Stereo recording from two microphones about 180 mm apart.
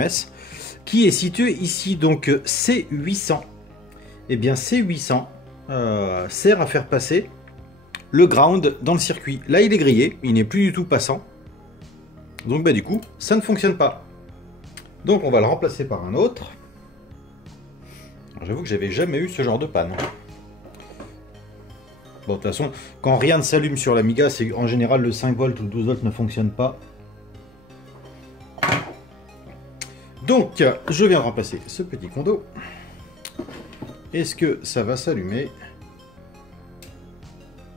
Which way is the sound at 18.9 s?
65° left (ahead or behind).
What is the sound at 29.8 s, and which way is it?
Music, 60° left (ahead or behind).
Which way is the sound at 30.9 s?
50° left (ahead or behind).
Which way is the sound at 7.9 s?
50° left (ahead or behind).